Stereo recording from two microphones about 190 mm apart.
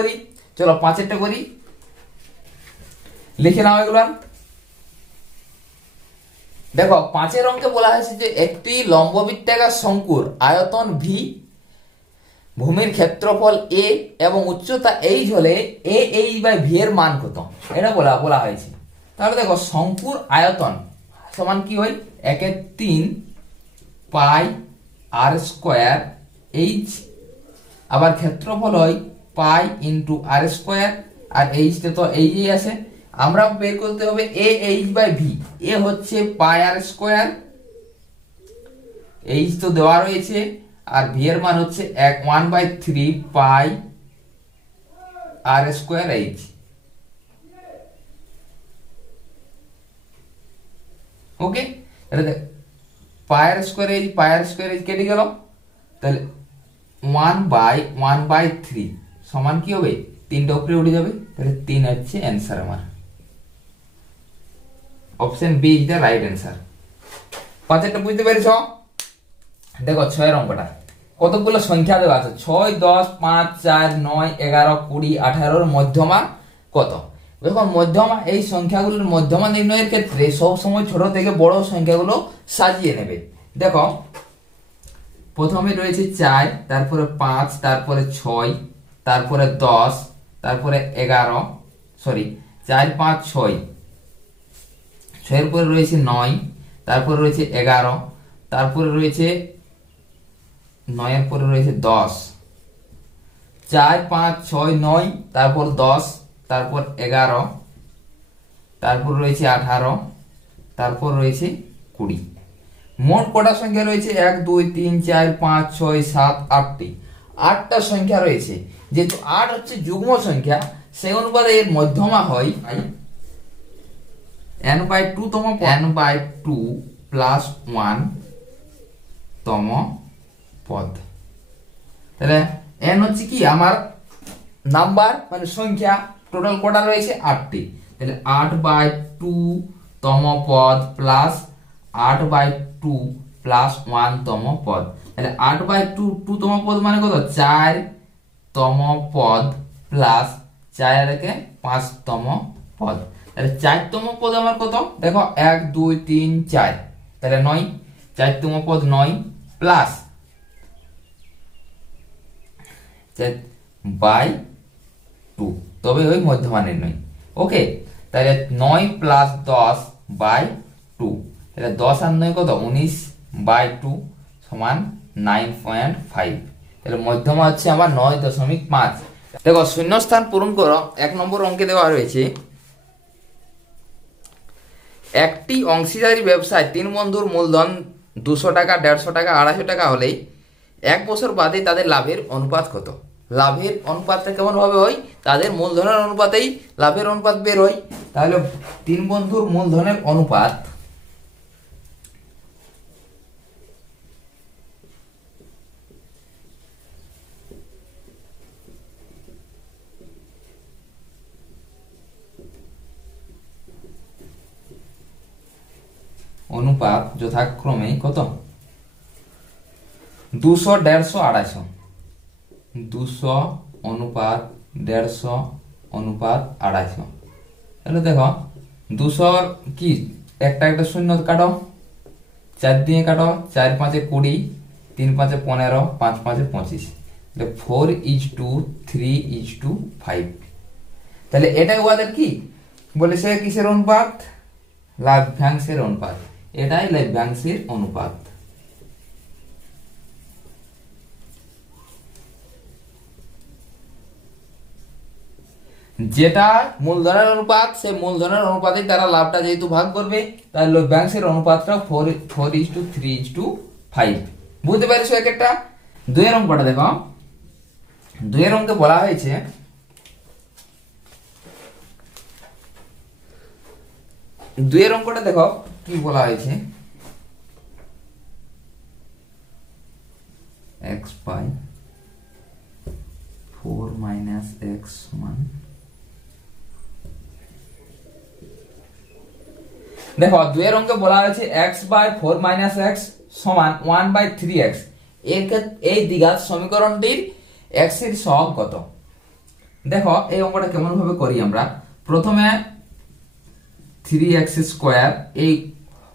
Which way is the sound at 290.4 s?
25° left (ahead or behind).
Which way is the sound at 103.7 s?
15° left (ahead or behind).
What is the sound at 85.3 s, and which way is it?
Speech, 10° left (ahead or behind).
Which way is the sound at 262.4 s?
10° left (ahead or behind).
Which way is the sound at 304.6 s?
10° left (ahead or behind).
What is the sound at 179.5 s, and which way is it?
Speech, centre (ahead or behind).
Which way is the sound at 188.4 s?
5° left (ahead or behind).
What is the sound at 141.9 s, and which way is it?
A man's voice, 10° left (ahead or behind).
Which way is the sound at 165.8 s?
15° left (ahead or behind).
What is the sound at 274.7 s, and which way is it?
Speech, centre (ahead or behind).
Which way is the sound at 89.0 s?
10° left (ahead or behind).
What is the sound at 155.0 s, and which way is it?
A man's voice, 15° left (ahead or behind).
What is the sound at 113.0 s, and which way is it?
Speech, 15° left (ahead or behind).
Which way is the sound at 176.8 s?
10° left (ahead or behind).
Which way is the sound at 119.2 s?
20° left (ahead or behind).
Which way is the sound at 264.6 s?
20° left (ahead or behind).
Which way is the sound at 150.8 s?
10° left (ahead or behind).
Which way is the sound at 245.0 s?
15° left (ahead or behind).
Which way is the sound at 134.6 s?
20° left (ahead or behind).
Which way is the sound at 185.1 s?
5° left (ahead or behind).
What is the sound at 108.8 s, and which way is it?
Speech, 10° left (ahead or behind).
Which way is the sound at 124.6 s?
10° left (ahead or behind).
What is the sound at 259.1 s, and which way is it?
Speech, 25° left (ahead or behind).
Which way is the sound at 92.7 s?
10° left (ahead or behind).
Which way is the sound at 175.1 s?
Centre (ahead or behind).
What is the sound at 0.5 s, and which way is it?
Speech, 15° left (ahead or behind).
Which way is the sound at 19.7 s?
15° left (ahead or behind).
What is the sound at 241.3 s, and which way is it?
Speech, 15° left (ahead or behind).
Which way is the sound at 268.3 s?
10° left (ahead or behind).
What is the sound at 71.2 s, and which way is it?
Speech, 20° left (ahead or behind).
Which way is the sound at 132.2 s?
10° left (ahead or behind).